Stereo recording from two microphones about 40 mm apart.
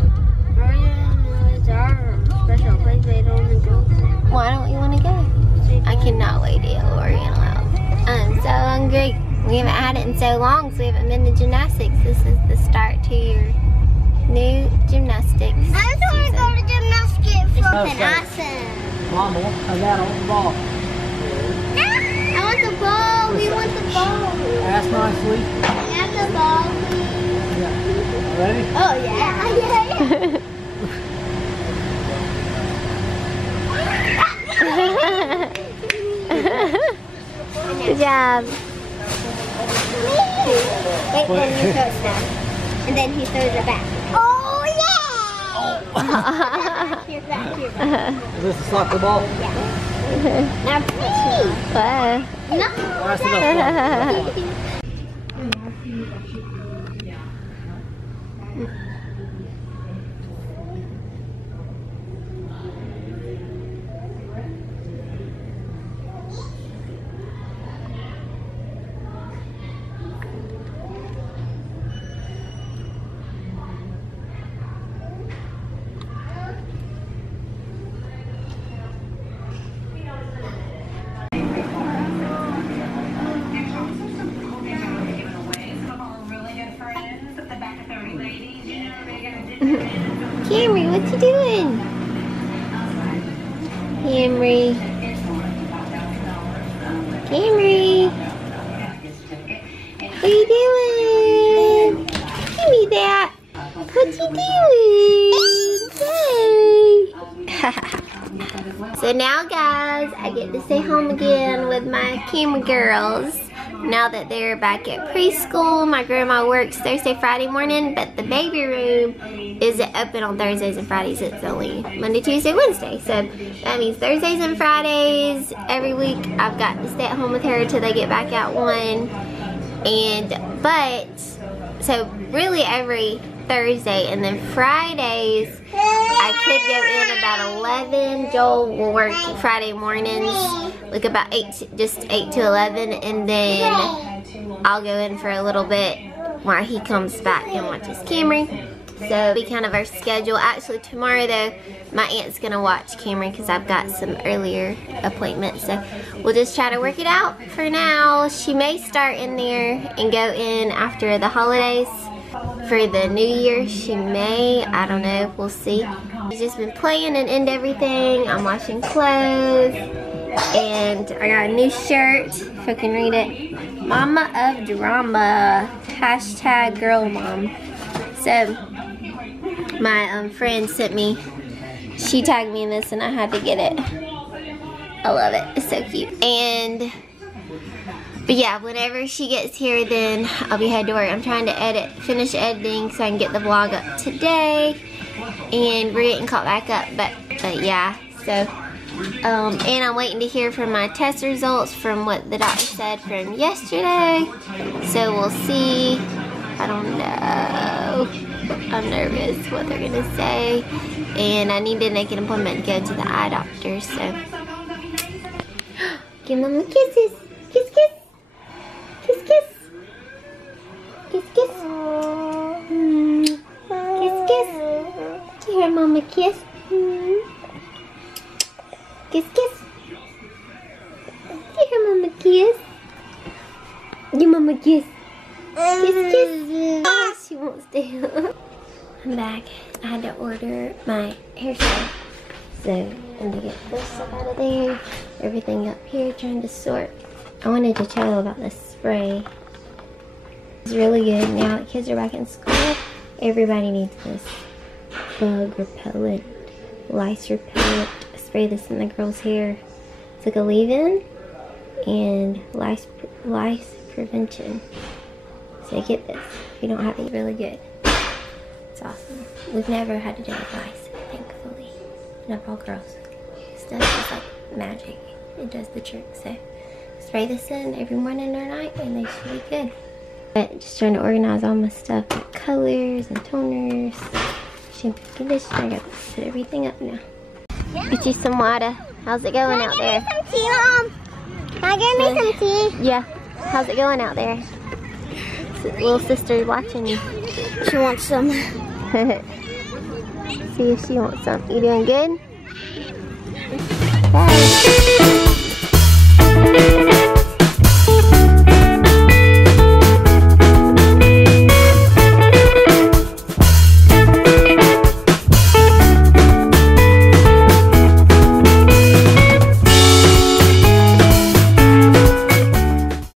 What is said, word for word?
Special place they don't want to go. Why don't you want to go? I cannot wait to eat Oriental. I'm so hungry. We haven't had it in so long, so we haven't been to gymnastics. This is the start to your new gymnastics. I just want to go to gymnastics. It's something awesome. Mama, I got on the ball. I want the ball. We want the ball. Ask nicely. I got the ball, please. Yeah. Ready? Oh, yeah. Yeah, yeah. Good job. Wait, then he throws it down. And then he throws it back. Oh, yeah! Oh. Here's that, here's that. Is this a soccer ball? Yeah. Now, please. What? No, that's enough. Camry, what you doing? Camry. Camry. What you doing? Give me that. What you doing? Hey. So now guys, I get to stay home again with my Camry girls. Now that they're back at preschool, my grandma works Thursday, Friday morning, but the baby room isn't open on Thursdays and Fridays. It's only Monday, Tuesday, Wednesday. So that means Thursdays and Fridays every week I've got to stay at home with her till they get back at one. And, but, so really every Thursday, and then Fridays I could go in about eleven. Joel will work Friday mornings, like about eight, just eight to eleven, and then I'll go in for a little bit while he comes back and watches Camry. So it'll be kind of our schedule. Actually tomorrow though, my aunt's gonna watch Camry because I've got some earlier appointments. So we'll just try to work it out for now. She may start in there and go in after the holidays. For the new year, she may. I don't know. We'll see. She's just been playing and into everything. I'm washing clothes. And I got a new shirt, if I can read it. Mama of Drama. Hashtag girl mom. So my um, friend sent me. She tagged me in this and I had to get it. I love it. It's so cute. And, but yeah, whenever she gets here, then I'll be headed to work. I'm trying to edit, finish editing so I can get the vlog up today. And we're getting caught back up. But, but yeah, so. Um, and I'm waiting to hear from my test results from what the doctor said from yesterday. So we'll see. I don't know. I'm nervous what they're going to say. And I need to make an appointment to go to the eye doctor. So give Mama kisses. Kiss, kiss. Kiss, kiss. Kiss, kiss. Mm. Kiss, kiss. Give her Mama a kiss. Mm. Kiss, kiss. Give her Mama a kiss. Give Mama a kiss. Kiss, kiss. Oh, she won't stay up. I'm back. I had to order my hairstyle. So, I'm gonna get this stuff out of there. Everything up here, trying to sort. I wanted to tell you about this spray. It's really good. Now that kids are back in school, everybody needs this bug repellent, lice repellent. I spray this in the girls' hair. It's like a leave-in and lice, lice prevention. So get this. If you don't have it, really good. It's awesome. We've never had to deal with lice, thankfully. Not all girls. Stuff is like magic. It does the trick. So spray this in every morning or night and they should be good. But just trying to organize all my stuff like colors and toners, shampoo, conditioner. I got to put everything up now. Get you some water. How's it going out there? Can I get me some tea? Yeah. How's it going out there? Little sister watching you. She wants some. See if she wants some. You doing good? Bye.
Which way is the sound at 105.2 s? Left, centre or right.
Centre.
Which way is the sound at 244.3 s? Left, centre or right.
Centre.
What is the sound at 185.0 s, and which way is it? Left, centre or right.
A woman's voice, centre.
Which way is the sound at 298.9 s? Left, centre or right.
Left.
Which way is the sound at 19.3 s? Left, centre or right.
Left.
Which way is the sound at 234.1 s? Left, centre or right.
Centre.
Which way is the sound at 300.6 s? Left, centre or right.
Left.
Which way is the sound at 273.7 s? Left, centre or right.
Centre.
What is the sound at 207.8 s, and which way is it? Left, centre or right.
Music, centre.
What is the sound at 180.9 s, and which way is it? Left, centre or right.
Child singing, centre.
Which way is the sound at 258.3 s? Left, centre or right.
Centre.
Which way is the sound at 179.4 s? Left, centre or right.
Centre.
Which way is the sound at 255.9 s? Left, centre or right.
Centre.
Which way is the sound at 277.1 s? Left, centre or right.
Centre.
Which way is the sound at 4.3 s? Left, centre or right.
Right.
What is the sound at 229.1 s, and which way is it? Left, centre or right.
Music, centre.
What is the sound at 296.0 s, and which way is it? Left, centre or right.
A woman's voice, centre.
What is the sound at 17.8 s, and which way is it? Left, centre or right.
Speech, centre.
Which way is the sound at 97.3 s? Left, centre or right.
Centre.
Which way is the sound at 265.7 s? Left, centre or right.
Centre.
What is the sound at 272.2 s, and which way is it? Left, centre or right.
Speech, centre.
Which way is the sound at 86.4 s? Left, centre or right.
Centre.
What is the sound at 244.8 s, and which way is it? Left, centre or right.
Speech, centre.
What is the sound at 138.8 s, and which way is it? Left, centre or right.
A woman's voice, centre.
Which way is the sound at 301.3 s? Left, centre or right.
Left.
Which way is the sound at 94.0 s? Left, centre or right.
Centre.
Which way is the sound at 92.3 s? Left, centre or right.
Centre.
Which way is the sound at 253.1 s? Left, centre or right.
Centre.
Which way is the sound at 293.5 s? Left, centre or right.
Left.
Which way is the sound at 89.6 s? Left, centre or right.
Centre.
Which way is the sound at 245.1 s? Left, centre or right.
Centre.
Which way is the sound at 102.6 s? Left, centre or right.
Centre.